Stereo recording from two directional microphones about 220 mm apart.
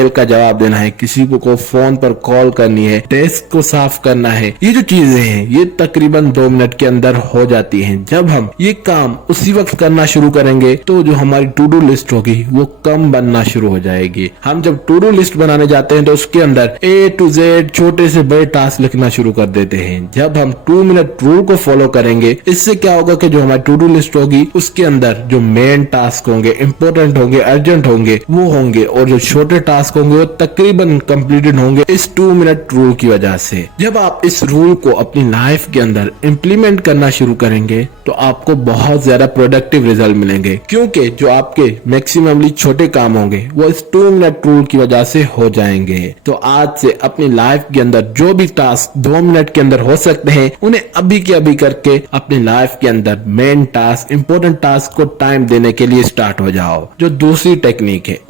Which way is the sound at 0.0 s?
50° right (ahead or behind).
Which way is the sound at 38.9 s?
45° right (ahead or behind).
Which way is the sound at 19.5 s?
50° right (ahead or behind).